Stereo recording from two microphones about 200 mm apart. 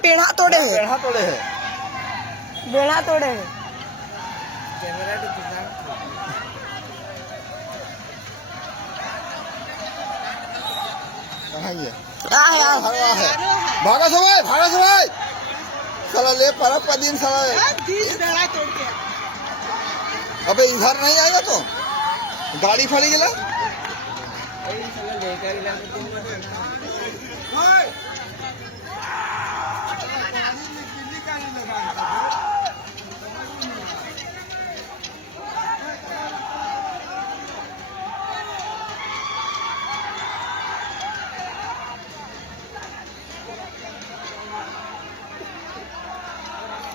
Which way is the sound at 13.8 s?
25° left (ahead or behind).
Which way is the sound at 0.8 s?
10° left (ahead or behind).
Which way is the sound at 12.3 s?
20° right (ahead or behind).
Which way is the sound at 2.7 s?
10° left (ahead or behind).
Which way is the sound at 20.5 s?
25° left (ahead or behind).